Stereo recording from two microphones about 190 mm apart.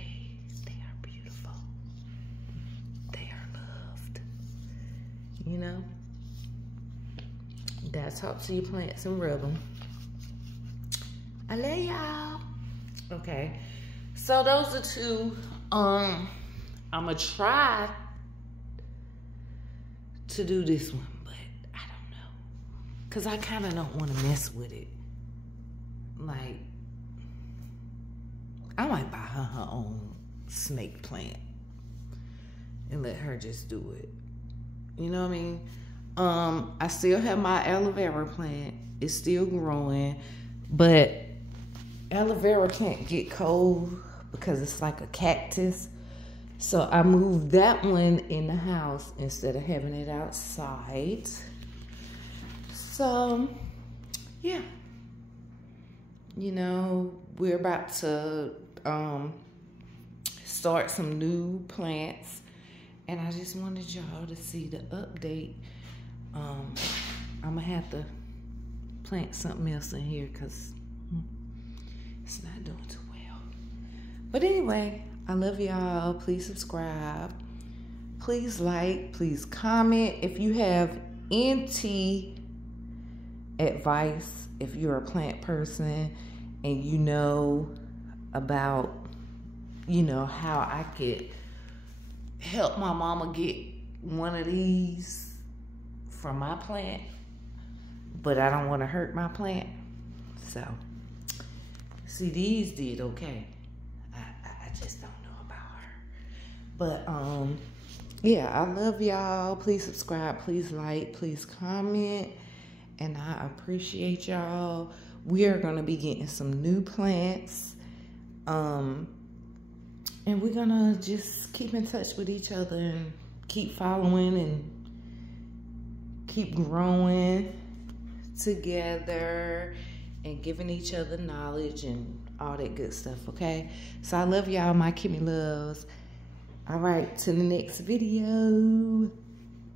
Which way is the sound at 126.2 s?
10° right (ahead or behind).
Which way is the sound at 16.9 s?
5° right (ahead or behind).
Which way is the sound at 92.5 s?
Centre (ahead or behind).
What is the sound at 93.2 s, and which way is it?
A man's voice, 5° left (ahead or behind).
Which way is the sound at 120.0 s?
10° right (ahead or behind).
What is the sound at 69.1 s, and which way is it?
A woman's voice, 5° left (ahead or behind).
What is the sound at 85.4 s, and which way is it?
A woman's voice, 20° left (ahead or behind).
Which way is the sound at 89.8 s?
5° left (ahead or behind).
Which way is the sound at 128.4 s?
15° left (ahead or behind).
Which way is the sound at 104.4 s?
10° left (ahead or behind).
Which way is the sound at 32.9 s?
5° left (ahead or behind).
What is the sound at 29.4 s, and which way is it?
Speech, 15° left (ahead or behind).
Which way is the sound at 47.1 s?
20° left (ahead or behind).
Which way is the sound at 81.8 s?
Centre (ahead or behind).